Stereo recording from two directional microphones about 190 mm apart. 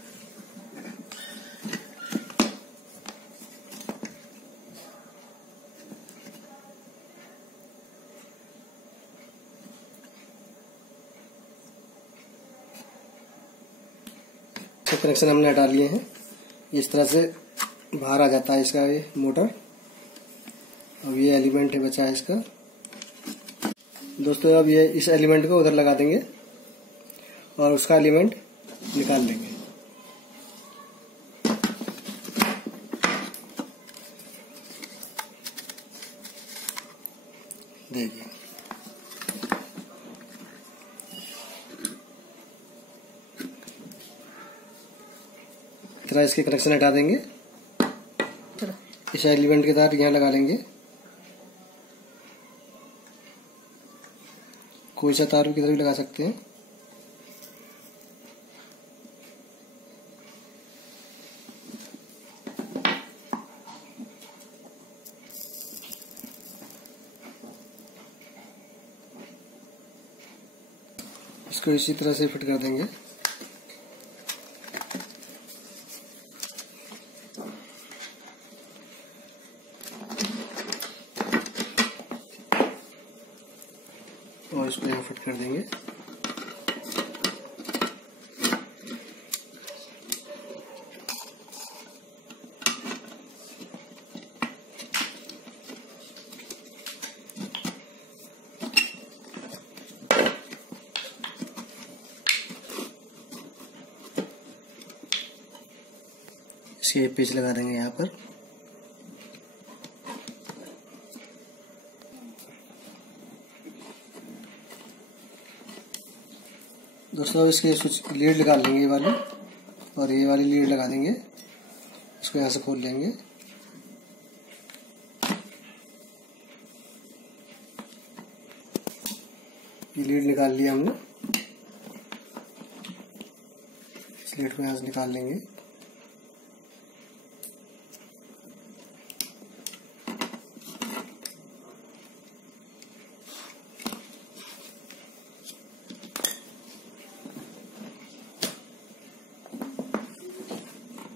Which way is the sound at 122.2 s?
65° left (ahead or behind).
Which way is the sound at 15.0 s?
55° left (ahead or behind).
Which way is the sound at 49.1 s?
55° left (ahead or behind).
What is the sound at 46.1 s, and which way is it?
Speech, 55° left (ahead or behind).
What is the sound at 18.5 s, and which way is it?
Speech, 60° left (ahead or behind).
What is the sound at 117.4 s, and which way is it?
Speech, 60° left (ahead or behind).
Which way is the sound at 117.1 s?
65° left (ahead or behind).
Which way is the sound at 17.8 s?
45° left (ahead or behind).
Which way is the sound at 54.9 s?
55° left (ahead or behind).